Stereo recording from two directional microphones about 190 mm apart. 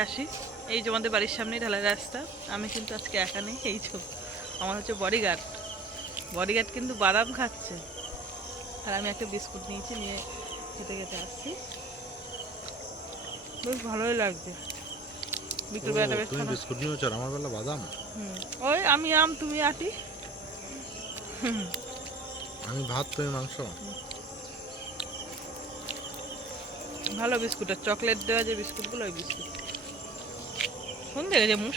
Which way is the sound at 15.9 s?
15° right (ahead or behind).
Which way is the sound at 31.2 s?
Centre (ahead or behind).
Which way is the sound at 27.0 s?
10° right (ahead or behind).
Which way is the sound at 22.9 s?
25° left (ahead or behind).